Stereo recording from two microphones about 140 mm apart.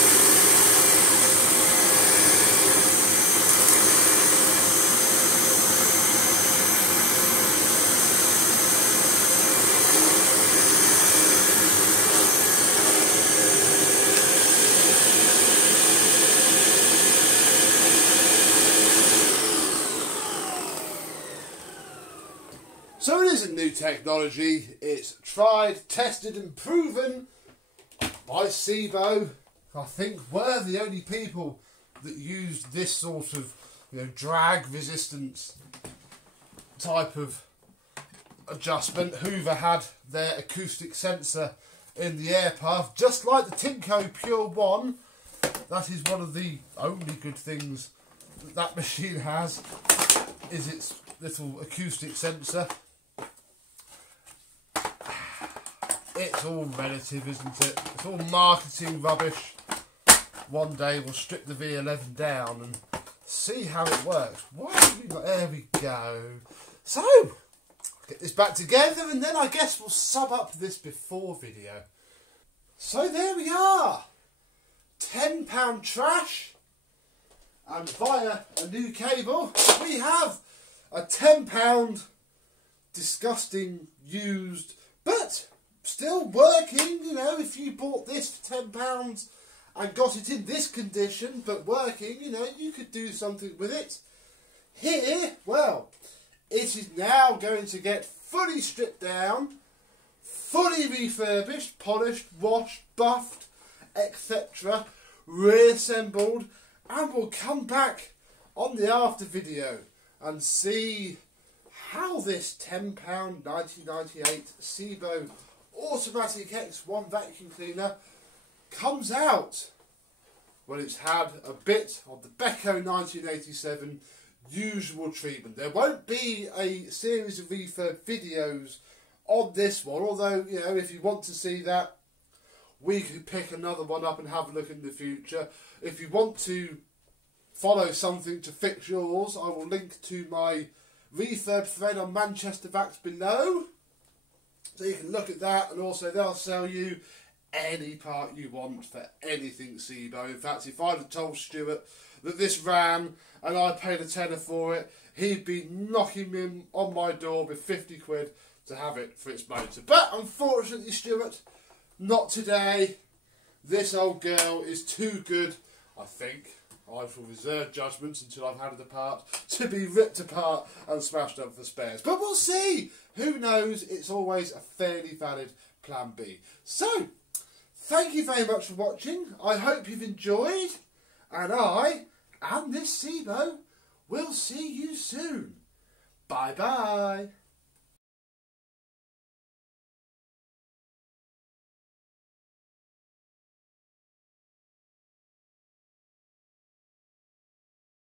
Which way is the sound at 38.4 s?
5° right (ahead or behind).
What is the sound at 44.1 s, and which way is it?
Speech, 15° right (ahead or behind).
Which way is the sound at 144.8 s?
20° right (ahead or behind).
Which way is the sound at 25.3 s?
5° right (ahead or behind).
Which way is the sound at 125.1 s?
25° right (ahead or behind).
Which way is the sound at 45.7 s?
20° right (ahead or behind).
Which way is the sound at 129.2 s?
25° right (ahead or behind).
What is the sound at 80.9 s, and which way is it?
Speech, 20° right (ahead or behind).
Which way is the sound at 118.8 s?
30° right (ahead or behind).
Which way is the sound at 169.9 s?
20° right (ahead or behind).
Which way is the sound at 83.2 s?
25° right (ahead or behind).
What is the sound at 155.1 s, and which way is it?
Speech, 10° right (ahead or behind).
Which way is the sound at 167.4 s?
30° right (ahead or behind).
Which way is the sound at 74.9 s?
25° right (ahead or behind).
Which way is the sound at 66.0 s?
20° right (ahead or behind).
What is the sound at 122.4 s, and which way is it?
Speech, 15° right (ahead or behind).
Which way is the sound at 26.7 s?
15° left (ahead or behind).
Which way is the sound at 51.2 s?
20° right (ahead or behind).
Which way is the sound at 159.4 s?
10° right (ahead or behind).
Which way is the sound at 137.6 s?
30° right (ahead or behind).